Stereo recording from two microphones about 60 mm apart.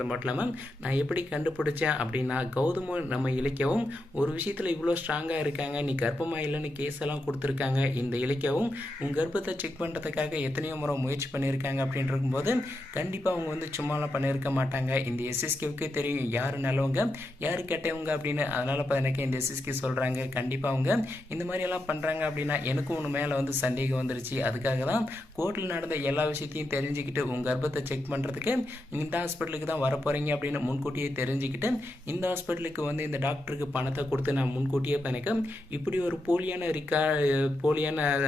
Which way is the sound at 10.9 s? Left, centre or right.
Right.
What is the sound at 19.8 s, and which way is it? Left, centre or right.
Speech, right.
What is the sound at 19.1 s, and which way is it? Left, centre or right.
Speech, right.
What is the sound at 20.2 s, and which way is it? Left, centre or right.
Speech, right.